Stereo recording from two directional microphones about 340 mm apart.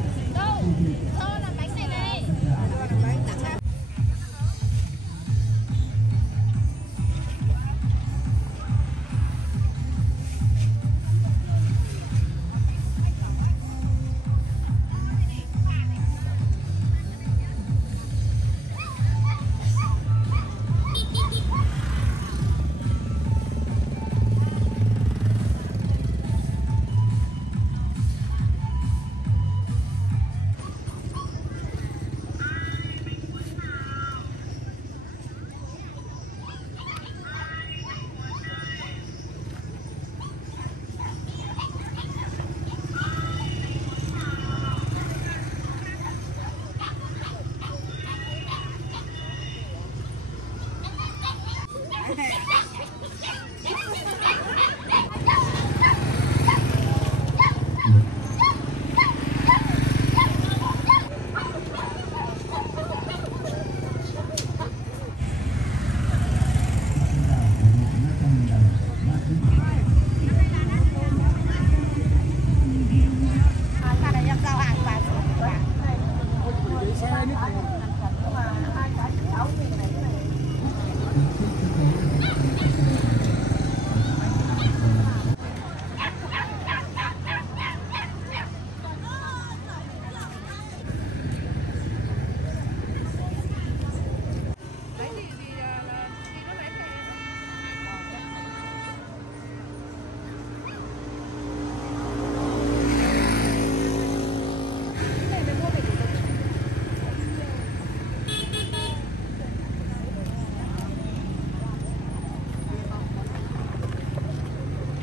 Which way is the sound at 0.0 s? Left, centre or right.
Centre.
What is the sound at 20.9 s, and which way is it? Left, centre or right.
Music, centre.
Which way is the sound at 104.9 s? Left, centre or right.
Left.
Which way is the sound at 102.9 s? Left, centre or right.
Left.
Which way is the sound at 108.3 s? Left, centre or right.
Left.